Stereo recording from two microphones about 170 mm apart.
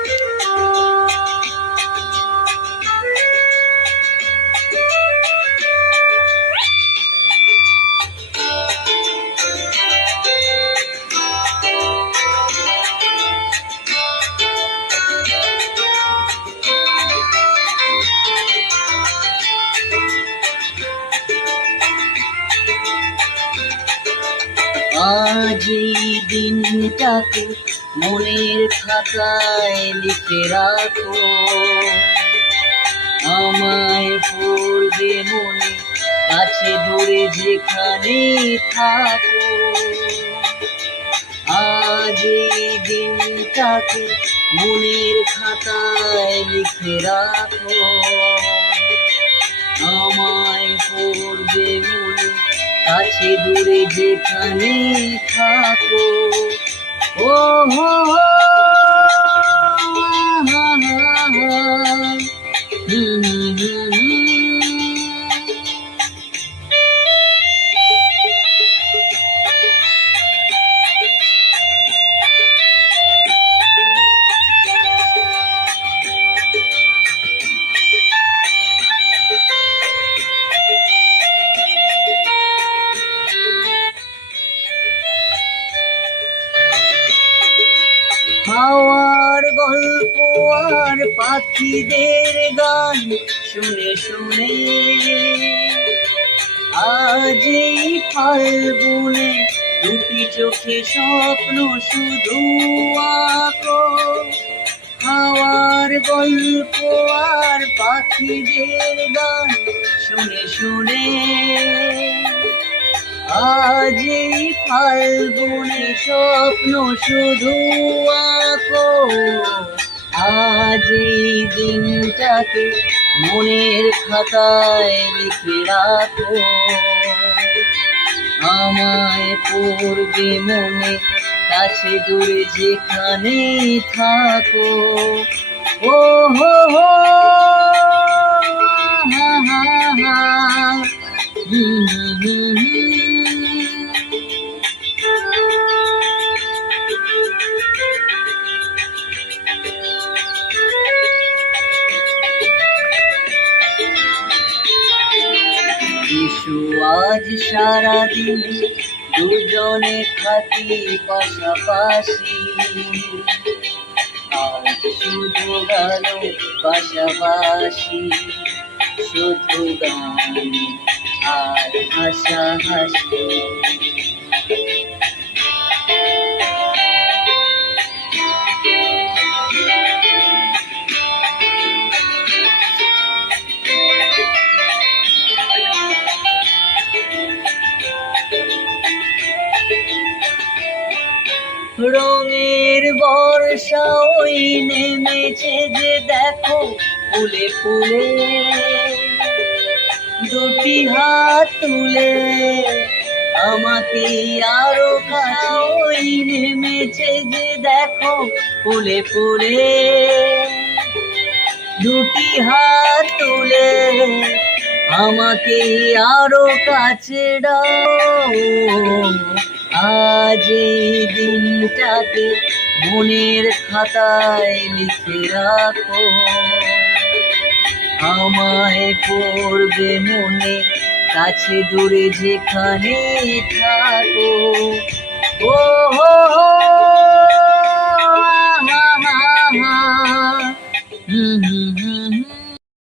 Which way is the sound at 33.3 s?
Centre (ahead or behind).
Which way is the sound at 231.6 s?
50° right (ahead or behind).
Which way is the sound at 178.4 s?
65° right (ahead or behind).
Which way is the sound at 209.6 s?
5° left (ahead or behind).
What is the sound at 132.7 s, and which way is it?
Music, centre (ahead or behind).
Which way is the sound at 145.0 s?
40° right (ahead or behind).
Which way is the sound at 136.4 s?
Centre (ahead or behind).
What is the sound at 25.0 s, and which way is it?
Music, centre (ahead or behind).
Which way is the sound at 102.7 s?
10° left (ahead or behind).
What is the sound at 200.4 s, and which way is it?
Music, 25° right (ahead or behind).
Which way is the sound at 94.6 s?
25° right (ahead or behind).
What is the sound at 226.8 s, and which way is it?
Music, 60° right (ahead or behind).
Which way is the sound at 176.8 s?
55° right (ahead or behind).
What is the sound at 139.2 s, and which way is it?
Music, centre (ahead or behind).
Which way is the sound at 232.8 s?
50° right (ahead or behind).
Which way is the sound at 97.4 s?
35° right (ahead or behind).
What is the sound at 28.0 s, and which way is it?
Music, 35° right (ahead or behind).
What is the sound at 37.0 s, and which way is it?
Music, centre (ahead or behind).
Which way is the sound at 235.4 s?
Centre (ahead or behind).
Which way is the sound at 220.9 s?
55° right (ahead or behind).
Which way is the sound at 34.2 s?
20° right (ahead or behind).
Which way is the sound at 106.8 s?
25° right (ahead or behind).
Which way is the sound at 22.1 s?
35° right (ahead or behind).